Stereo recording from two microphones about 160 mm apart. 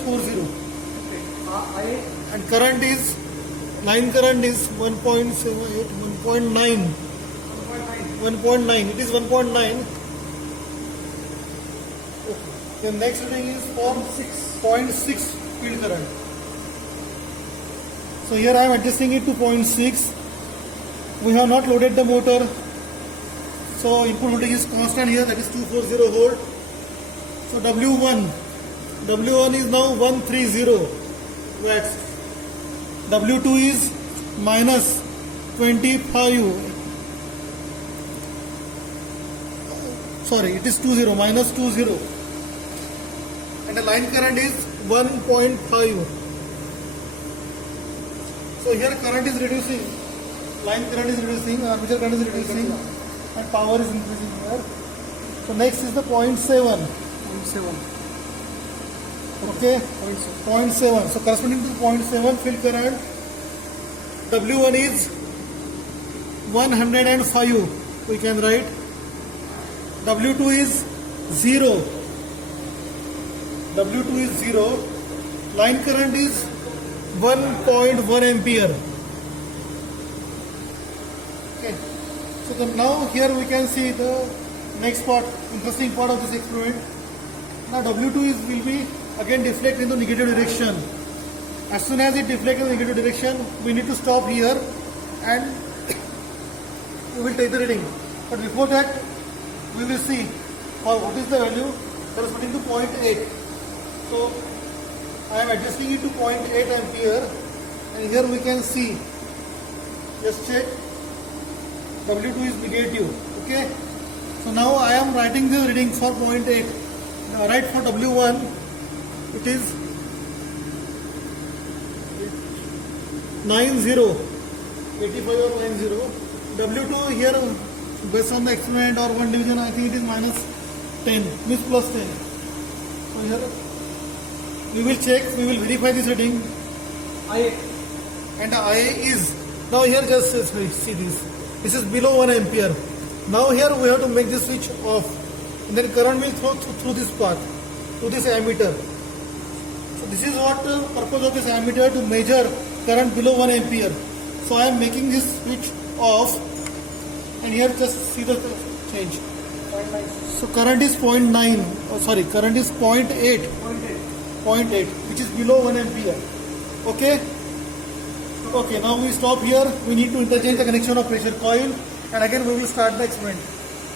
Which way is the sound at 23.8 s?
65° right (ahead or behind).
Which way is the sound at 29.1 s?
50° right (ahead or behind).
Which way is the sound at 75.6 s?
55° right (ahead or behind).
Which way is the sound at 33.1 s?
50° right (ahead or behind).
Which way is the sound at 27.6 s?
60° right (ahead or behind).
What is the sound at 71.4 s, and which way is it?
Speech, 55° right (ahead or behind).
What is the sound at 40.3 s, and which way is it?
Speech, 70° right (ahead or behind).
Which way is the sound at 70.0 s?
70° right (ahead or behind).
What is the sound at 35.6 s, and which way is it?
A man's voice, 45° right (ahead or behind).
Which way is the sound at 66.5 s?
65° right (ahead or behind).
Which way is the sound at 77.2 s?
65° right (ahead or behind).